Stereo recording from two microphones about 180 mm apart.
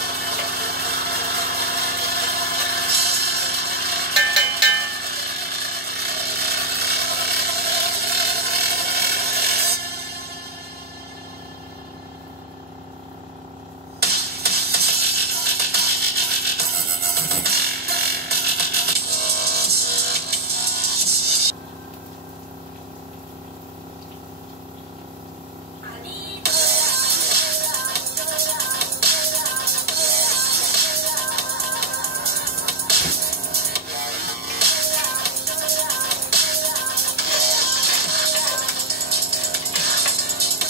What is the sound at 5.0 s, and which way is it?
Wood, 60° right (ahead or behind).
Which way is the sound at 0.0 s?
60° right (ahead or behind).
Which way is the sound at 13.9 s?
60° right (ahead or behind).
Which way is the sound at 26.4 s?
60° right (ahead or behind).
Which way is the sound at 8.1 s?
60° right (ahead or behind).